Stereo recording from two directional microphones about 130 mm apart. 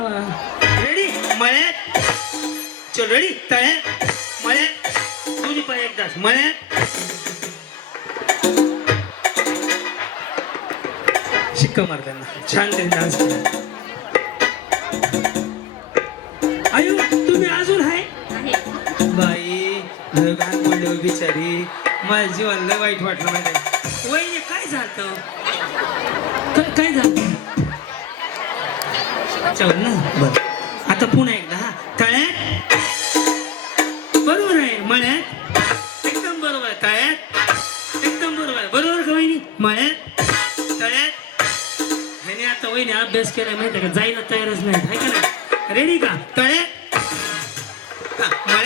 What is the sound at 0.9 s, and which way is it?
Music, 30° left (ahead or behind).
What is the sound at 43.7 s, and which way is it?
Speech, 35° left (ahead or behind).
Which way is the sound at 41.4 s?
15° left (ahead or behind).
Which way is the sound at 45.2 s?
30° left (ahead or behind).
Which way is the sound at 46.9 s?
30° left (ahead or behind).